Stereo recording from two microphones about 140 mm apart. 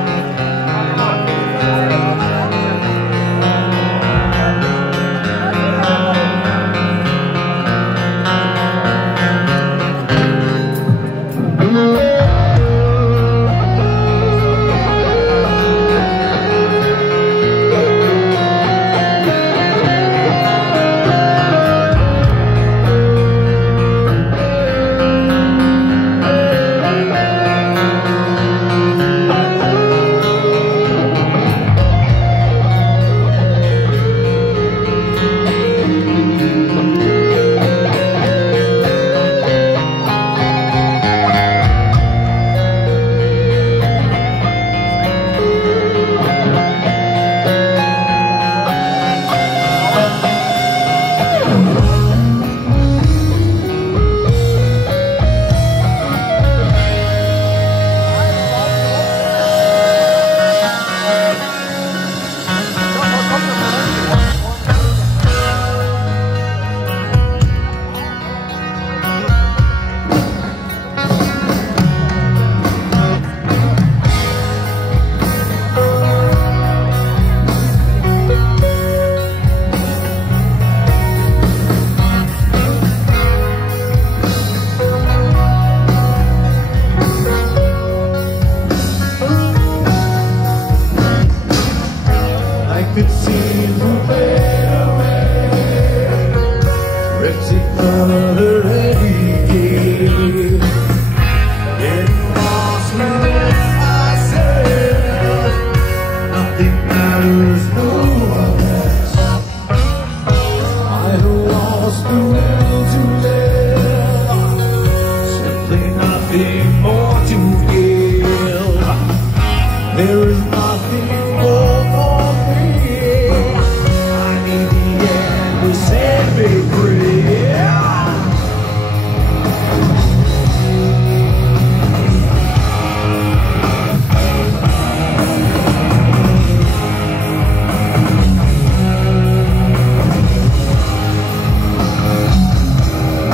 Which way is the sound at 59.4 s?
Centre (ahead or behind).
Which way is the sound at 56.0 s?
35° left (ahead or behind).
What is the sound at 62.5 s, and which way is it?
Music, 5° right (ahead or behind).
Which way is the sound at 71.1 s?
30° left (ahead or behind).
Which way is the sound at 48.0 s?
15° left (ahead or behind).